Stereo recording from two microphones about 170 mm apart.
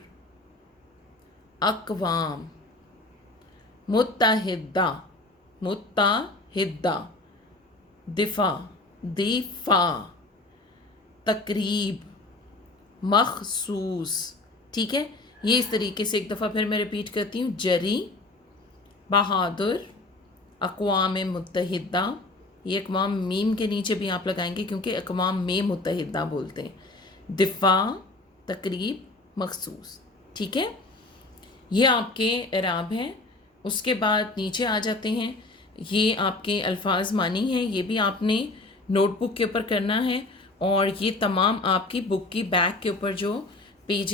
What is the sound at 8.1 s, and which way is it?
A woman's voice, 25° left (ahead or behind).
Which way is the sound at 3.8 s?
25° left (ahead or behind).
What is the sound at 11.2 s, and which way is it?
A woman's voice, 25° left (ahead or behind).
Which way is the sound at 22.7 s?
25° left (ahead or behind).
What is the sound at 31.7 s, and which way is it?
A woman's voice, 25° left (ahead or behind).